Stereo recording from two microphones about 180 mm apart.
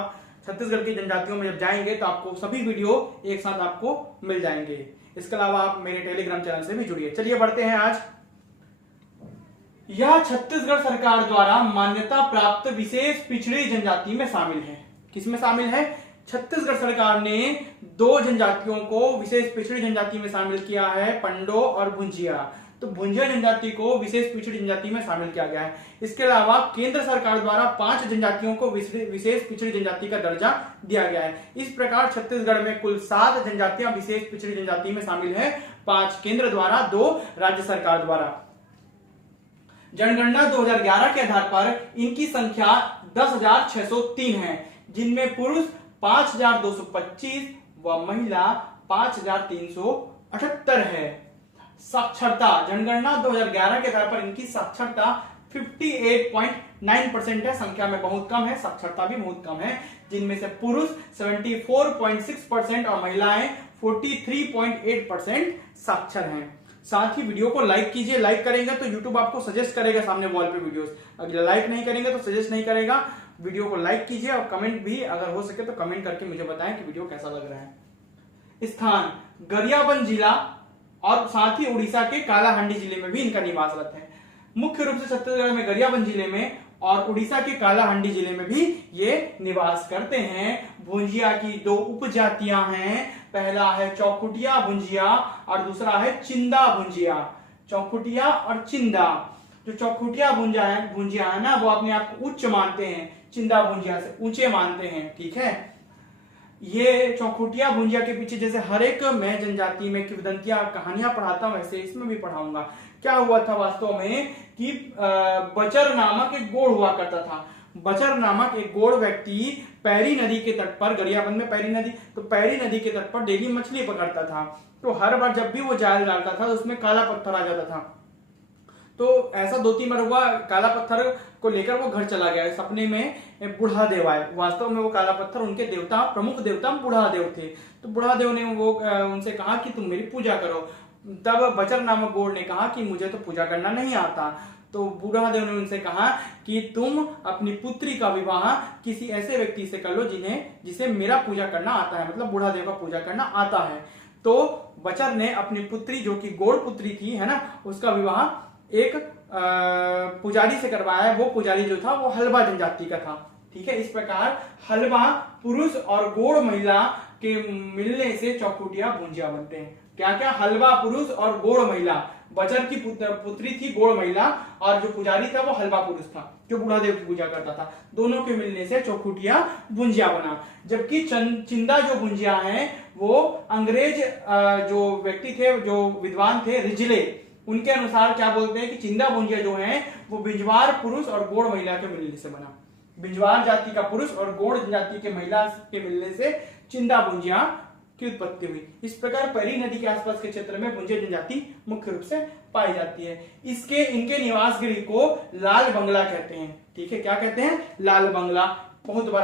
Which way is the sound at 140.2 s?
35° left (ahead or behind).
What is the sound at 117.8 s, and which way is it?
Speech, 35° left (ahead or behind).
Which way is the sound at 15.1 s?
25° left (ahead or behind).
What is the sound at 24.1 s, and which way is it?
Speech, 30° left (ahead or behind).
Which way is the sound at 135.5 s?
25° left (ahead or behind).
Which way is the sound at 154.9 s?
20° left (ahead or behind).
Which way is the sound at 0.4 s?
15° left (ahead or behind).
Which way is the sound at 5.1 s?
25° left (ahead or behind).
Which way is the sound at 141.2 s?
15° left (ahead or behind).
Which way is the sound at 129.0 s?
30° left (ahead or behind).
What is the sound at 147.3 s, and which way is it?
Speech, 20° left (ahead or behind).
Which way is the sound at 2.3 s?
25° left (ahead or behind).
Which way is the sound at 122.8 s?
25° left (ahead or behind).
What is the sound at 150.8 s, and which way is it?
Speech, 25° left (ahead or behind).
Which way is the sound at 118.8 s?
20° left (ahead or behind).